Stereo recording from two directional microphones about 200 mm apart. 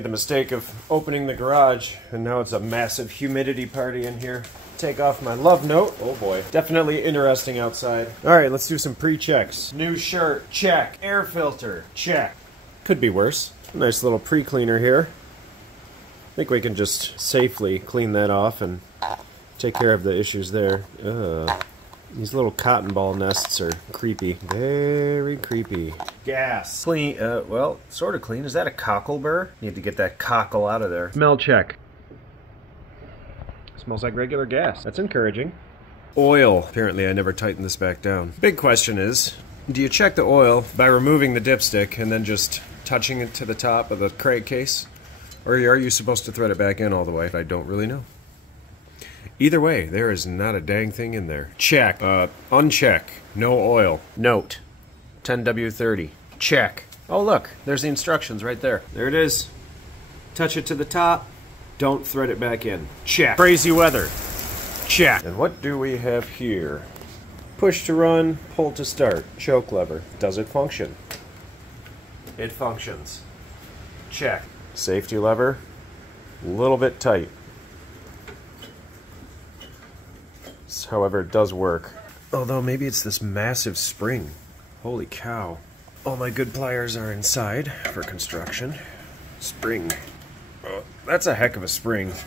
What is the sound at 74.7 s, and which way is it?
Speech, centre (ahead or behind).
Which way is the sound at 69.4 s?
Centre (ahead or behind).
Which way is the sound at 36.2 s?
50° left (ahead or behind).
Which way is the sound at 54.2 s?
Centre (ahead or behind).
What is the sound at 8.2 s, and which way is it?
Speech, 15° right (ahead or behind).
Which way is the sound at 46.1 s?
50° left (ahead or behind).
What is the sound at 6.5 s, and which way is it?
Speech, 10° right (ahead or behind).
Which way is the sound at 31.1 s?
60° right (ahead or behind).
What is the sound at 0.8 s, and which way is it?
Speech, 25° right (ahead or behind).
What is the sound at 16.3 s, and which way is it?
Speech, 20° right (ahead or behind).